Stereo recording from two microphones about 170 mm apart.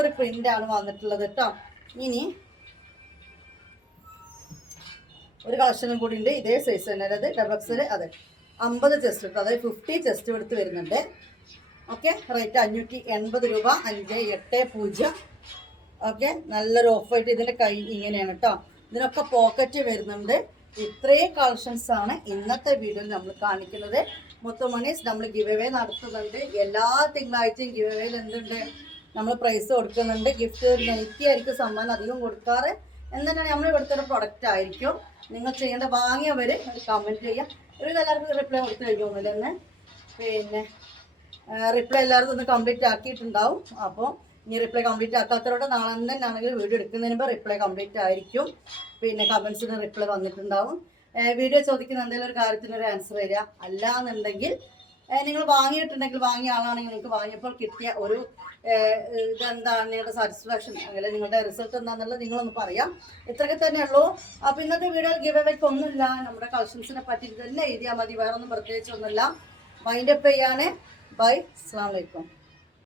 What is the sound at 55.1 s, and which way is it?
A woman's voice, 20° right (ahead or behind).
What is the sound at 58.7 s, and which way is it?
A woman's voice, 15° right (ahead or behind).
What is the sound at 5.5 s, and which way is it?
A woman's voice, 20° right (ahead or behind).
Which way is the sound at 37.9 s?
20° right (ahead or behind).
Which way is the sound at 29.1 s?
25° right (ahead or behind).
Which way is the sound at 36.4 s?
15° right (ahead or behind).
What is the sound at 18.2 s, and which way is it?
A woman's voice, 30° right (ahead or behind).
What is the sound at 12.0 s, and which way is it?
A woman's voice, 20° right (ahead or behind).